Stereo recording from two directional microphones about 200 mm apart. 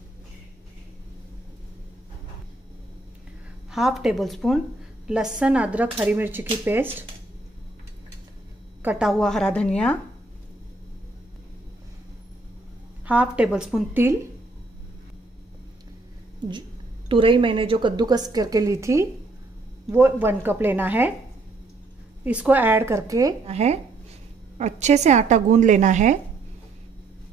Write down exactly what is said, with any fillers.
Half table spoon लहसुन अदरक हरी मिर्ची की पेस्ट, कटा हुआ हरा धनिया, हाफ टेबल स्पून तिल, तुरई मैंने जो कद्दूकस करके ली थी वो वन कप लेना है, इसको ऐड करके है अच्छे से आटा गूंद लेना है।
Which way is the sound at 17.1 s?
25° right (ahead or behind).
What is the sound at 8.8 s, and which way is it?
Speech, 5° right (ahead or behind).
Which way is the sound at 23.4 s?
35° right (ahead or behind).